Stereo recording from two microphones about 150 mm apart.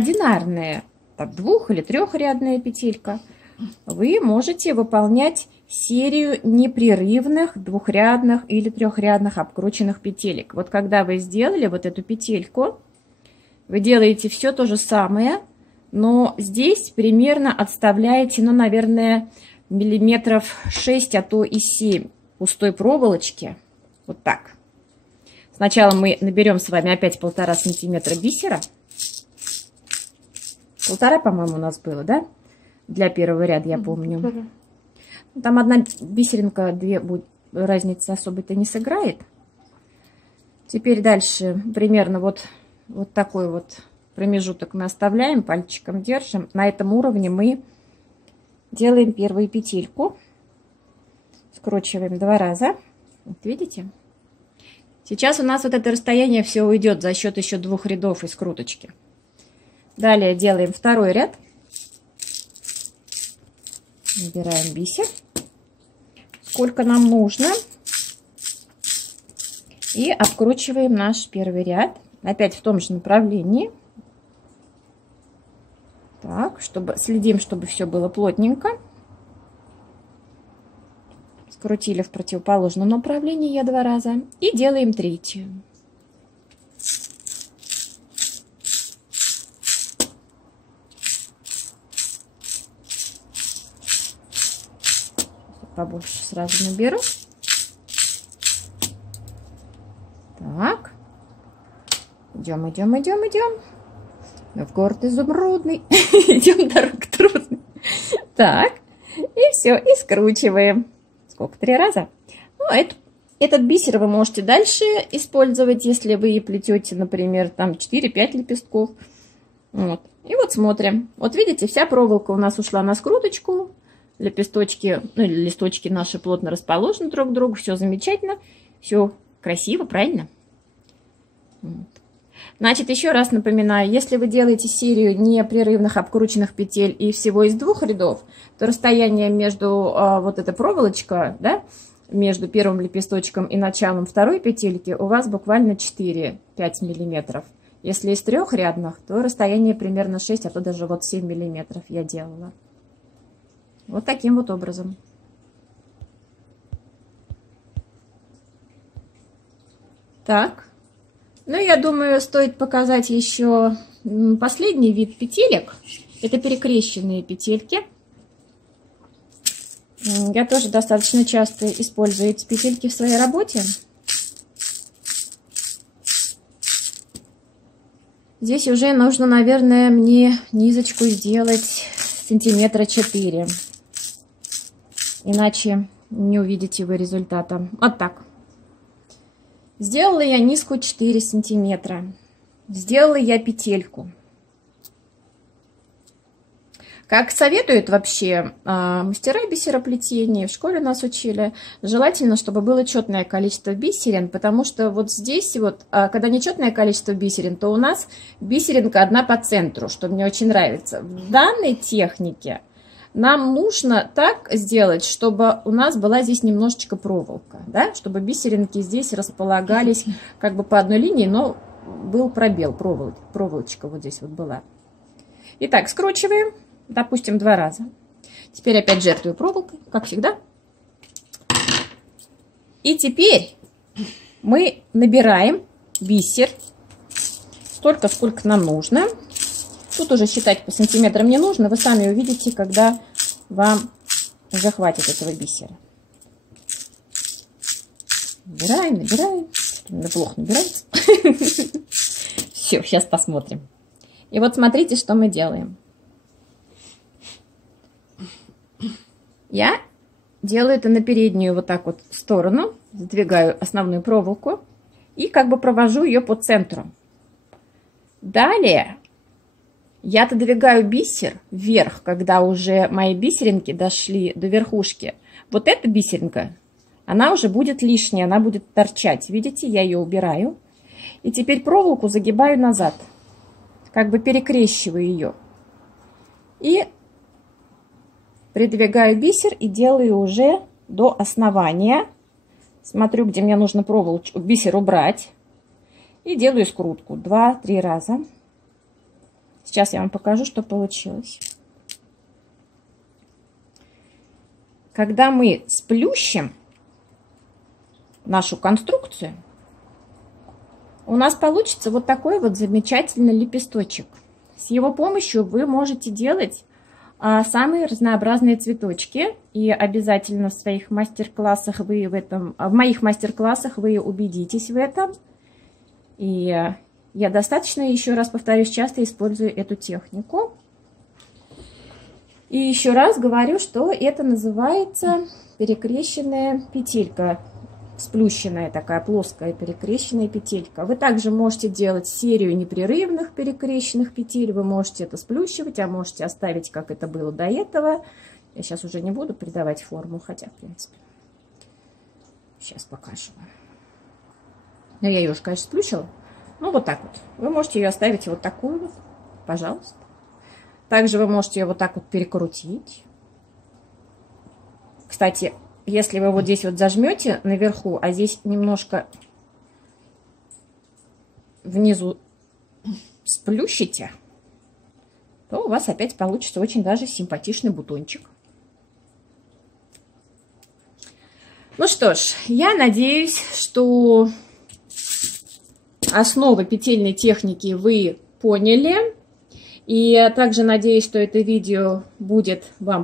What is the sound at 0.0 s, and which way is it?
Speech, 10° right (ahead or behind).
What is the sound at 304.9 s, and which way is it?
Speech, 15° right (ahead or behind).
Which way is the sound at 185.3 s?
30° right (ahead or behind).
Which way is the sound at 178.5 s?
25° right (ahead or behind).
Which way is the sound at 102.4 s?
20° right (ahead or behind).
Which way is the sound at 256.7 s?
15° left (ahead or behind).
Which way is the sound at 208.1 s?
25° right (ahead or behind).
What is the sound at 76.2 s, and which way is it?
Speech, 15° right (ahead or behind).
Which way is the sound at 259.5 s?
15° right (ahead or behind).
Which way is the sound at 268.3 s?
10° right (ahead or behind).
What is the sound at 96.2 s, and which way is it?
Speech, 15° right (ahead or behind).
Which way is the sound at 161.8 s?
20° right (ahead or behind).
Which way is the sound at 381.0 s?
15° right (ahead or behind).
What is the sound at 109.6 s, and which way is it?
Speech, 20° right (ahead or behind).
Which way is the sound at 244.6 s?
30° right (ahead or behind).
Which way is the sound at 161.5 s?
20° right (ahead or behind).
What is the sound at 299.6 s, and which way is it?
A woman's voice, 20° right (ahead or behind).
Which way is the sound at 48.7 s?
20° right (ahead or behind).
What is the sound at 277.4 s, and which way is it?
Speech, 10° right (ahead or behind).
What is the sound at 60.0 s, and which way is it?
Speech, 15° right (ahead or behind).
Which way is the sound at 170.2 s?
20° right (ahead or behind).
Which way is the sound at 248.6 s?
25° right (ahead or behind).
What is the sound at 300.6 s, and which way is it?
Speech, 20° right (ahead or behind).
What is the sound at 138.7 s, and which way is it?
Speech, 25° right (ahead or behind).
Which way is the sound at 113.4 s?
20° right (ahead or behind).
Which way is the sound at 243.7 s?
20° left (ahead or behind).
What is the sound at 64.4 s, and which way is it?
Speech, 15° right (ahead or behind).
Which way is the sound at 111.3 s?
20° right (ahead or behind).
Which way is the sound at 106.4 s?
10° right (ahead or behind).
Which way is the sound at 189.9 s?
25° right (ahead or behind).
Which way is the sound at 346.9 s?
20° right (ahead or behind).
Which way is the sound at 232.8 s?
25° right (ahead or behind).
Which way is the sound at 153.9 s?
20° right (ahead or behind).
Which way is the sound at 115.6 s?
15° right (ahead or behind).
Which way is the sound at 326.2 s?
15° right (ahead or behind).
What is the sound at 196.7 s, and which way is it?
Speech, 25° right (ahead or behind).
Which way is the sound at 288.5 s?
20° right (ahead or behind).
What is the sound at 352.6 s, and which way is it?
Speech, 20° right (ahead or behind).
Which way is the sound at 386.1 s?
25° right (ahead or behind).